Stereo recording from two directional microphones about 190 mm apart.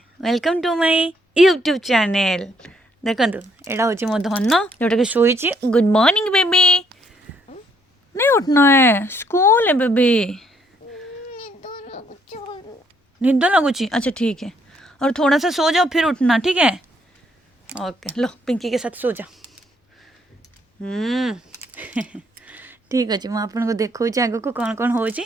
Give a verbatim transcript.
Welcome to my YouTube channel. देखो एटा हूँ मो धन जोटा कि शोई। Good morning baby. नहीं उठना है, स्कूल है बेबी। निद लगुच। अच्छा ठीक है, और थोड़ा सा सो जाओ फिर उठना, ठीक है? ओके लो पिंकी के साथ सो जाओ। हम्म ठीक अच्छे। मुझे आपको देखा आग को कौन कौन हो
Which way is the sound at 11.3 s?
40° left (ahead or behind).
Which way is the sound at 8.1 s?
10° left (ahead or behind).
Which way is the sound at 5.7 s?
5° left (ahead or behind).